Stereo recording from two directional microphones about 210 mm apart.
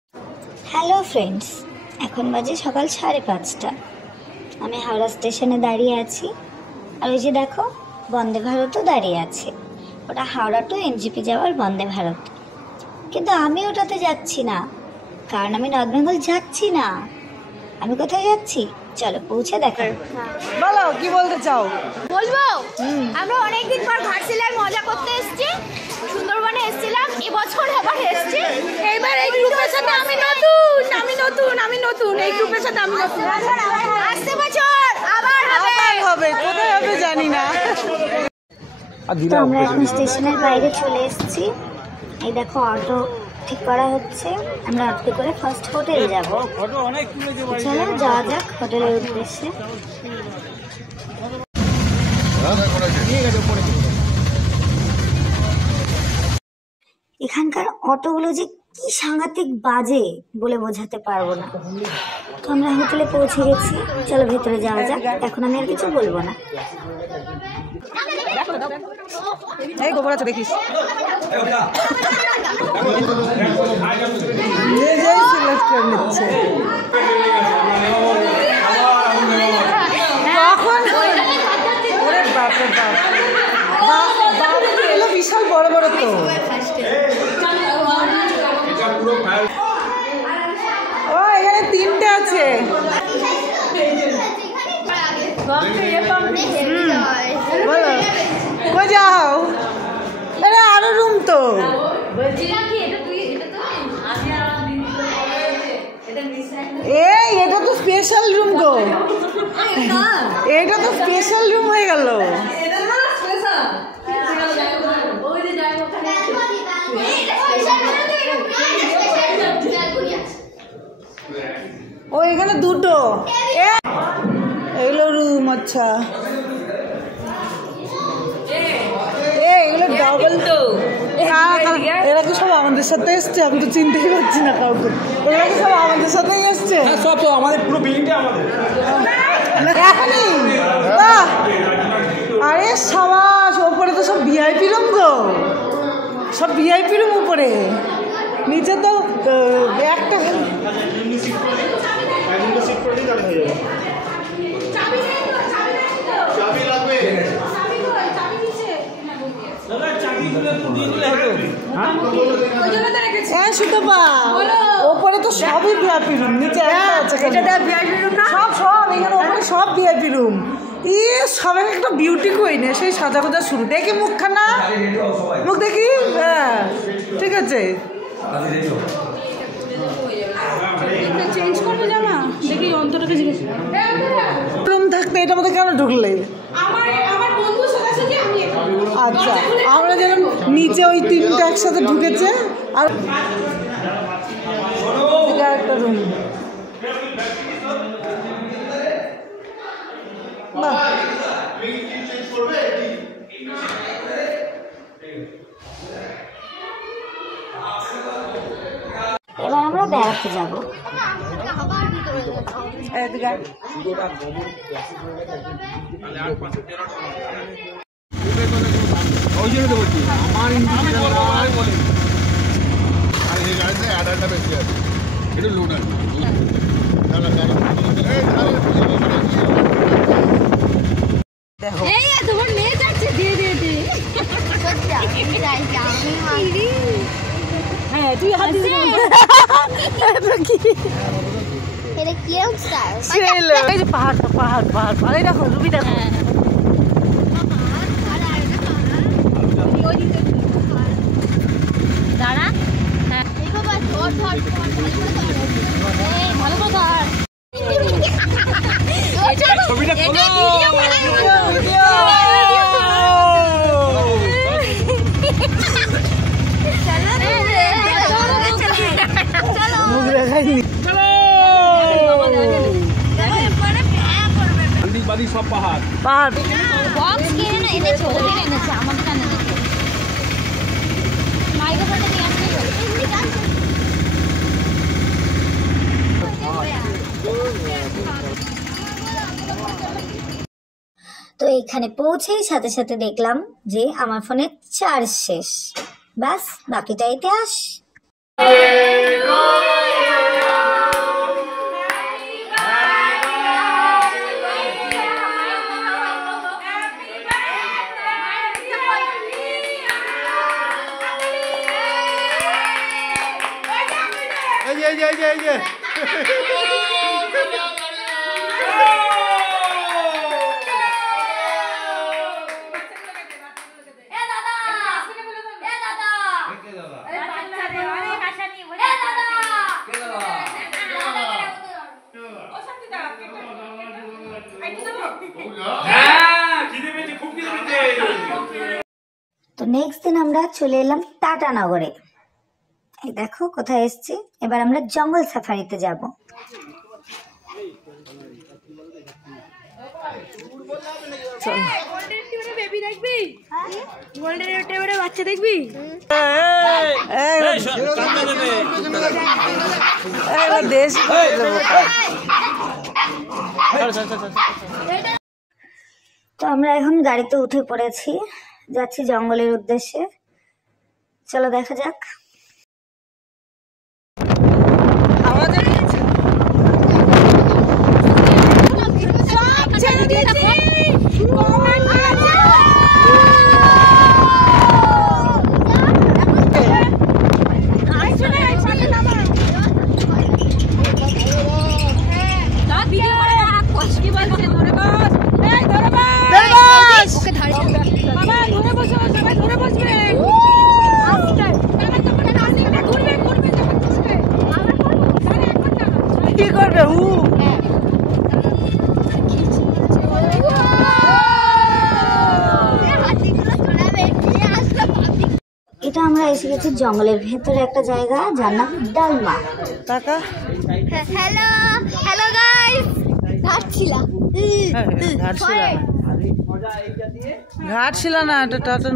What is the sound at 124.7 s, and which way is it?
Speech, 20° right (ahead or behind).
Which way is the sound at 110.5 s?
45° right (ahead or behind).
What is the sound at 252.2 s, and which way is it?
Vehicle, 5° left (ahead or behind).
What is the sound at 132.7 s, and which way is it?
Speech, 45° right (ahead or behind).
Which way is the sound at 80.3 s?
5° left (ahead or behind).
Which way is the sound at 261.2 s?
15° left (ahead or behind).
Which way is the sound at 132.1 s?
25° right (ahead or behind).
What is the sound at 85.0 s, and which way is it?
Chatter, 20° left (ahead or behind).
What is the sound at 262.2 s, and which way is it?
Vehicle, 10° right (ahead or behind).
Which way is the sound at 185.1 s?
25° right (ahead or behind).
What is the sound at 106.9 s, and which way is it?
A woman's voice, 45° right (ahead or behind).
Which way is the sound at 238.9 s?
20° left (ahead or behind).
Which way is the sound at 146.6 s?
Centre (ahead or behind).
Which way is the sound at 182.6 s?
25° right (ahead or behind).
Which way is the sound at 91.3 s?
10° right (ahead or behind).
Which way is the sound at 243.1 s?
5° left (ahead or behind).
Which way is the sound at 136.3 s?
20° right (ahead or behind).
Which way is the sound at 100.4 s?
15° right (ahead or behind).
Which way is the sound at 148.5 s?
30° right (ahead or behind).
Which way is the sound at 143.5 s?
Centre (ahead or behind).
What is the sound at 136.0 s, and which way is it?
Speech, 35° right (ahead or behind).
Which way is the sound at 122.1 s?
20° right (ahead or behind).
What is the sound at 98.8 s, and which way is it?
A woman's voice, centre (ahead or behind).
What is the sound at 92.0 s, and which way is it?
A woman's voice, 5° left (ahead or behind).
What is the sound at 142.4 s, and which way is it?
A woman's voice, centre (ahead or behind).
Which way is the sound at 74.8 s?
15° right (ahead or behind).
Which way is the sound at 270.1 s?
20° right (ahead or behind).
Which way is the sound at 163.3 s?
20° right (ahead or behind).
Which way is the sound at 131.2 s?
5° right (ahead or behind).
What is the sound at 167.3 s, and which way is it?
A woman's voice, centre (ahead or behind).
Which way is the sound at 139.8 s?
15° right (ahead or behind).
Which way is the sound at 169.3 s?
10° right (ahead or behind).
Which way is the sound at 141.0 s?
5° right (ahead or behind).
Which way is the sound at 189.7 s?
25° right (ahead or behind).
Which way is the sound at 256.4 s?
15° right (ahead or behind).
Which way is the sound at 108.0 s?
25° right (ahead or behind).